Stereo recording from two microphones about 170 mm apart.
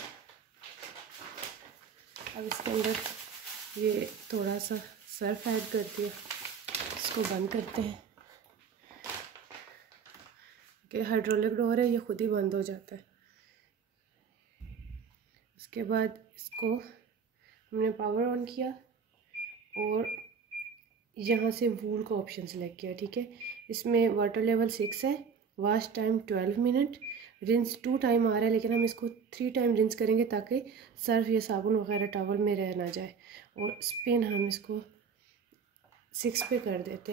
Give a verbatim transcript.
अब इसके अंदर ये थोड़ा सा सर्फ ऐड कर दिया, इसको बंद करते हैं कि हाइड्रोलिक डोर है, ये खुद ही बंद हो जाता है। उसके बाद इसको हमने पावर ऑन किया और यहाँ से वूल का ऑप्शन सेलेक्ट किया, ठीक है। इसमें वाटर लेवल सिक्स है, wash time twelve minute, rinse to time आ रहा है, लेकिन हम इसको थ्री टाइम रिंस करेंगे ताकि सर्फ या साबुन वगैरह टॉवल में रह ना जाए। और स्पिन हम इसको सिक्स पे कर देते हैं।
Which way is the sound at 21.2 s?
65° right (ahead or behind).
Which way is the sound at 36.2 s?
75° right (ahead or behind).